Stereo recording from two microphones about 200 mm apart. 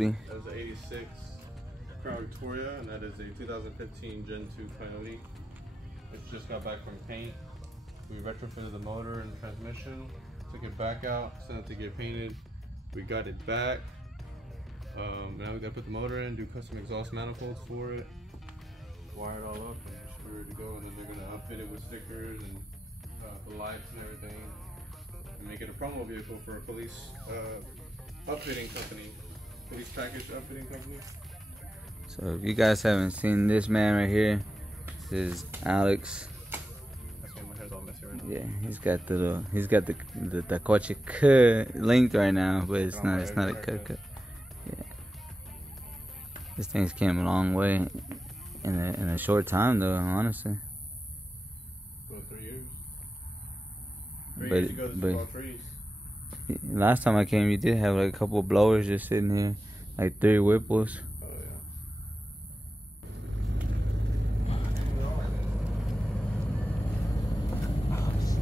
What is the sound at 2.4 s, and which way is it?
Speech, 50° right (ahead or behind).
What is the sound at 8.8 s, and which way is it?
Speech, 15° right (ahead or behind).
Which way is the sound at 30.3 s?
45° right (ahead or behind).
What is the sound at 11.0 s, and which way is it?
Speech, 45° right (ahead or behind).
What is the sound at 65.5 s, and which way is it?
Vehicle, centre (ahead or behind).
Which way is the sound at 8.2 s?
35° right (ahead or behind).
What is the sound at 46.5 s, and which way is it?
Speech, 5° right (ahead or behind).